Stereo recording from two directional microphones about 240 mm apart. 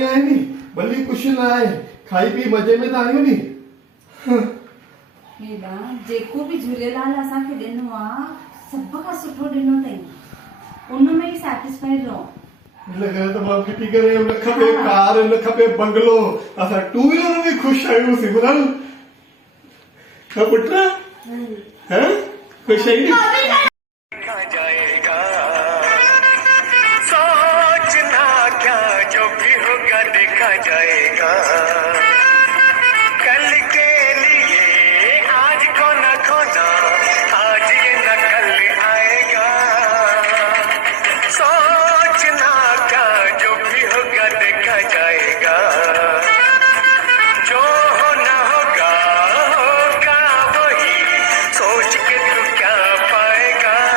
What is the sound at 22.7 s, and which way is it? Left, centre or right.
A woman's voice, centre.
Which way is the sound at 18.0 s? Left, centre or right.
Centre.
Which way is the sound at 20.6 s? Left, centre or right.
Centre.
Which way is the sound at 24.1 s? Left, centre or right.
Centre.